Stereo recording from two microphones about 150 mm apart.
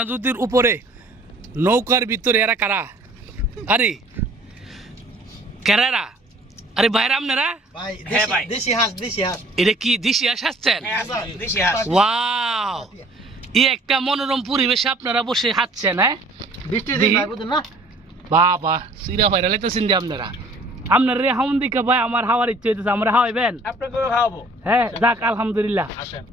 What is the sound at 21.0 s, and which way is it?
A man's voice, 10° right (ahead or behind).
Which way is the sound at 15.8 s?
20° right (ahead or behind).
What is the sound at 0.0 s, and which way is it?
Speech, 10° right (ahead or behind).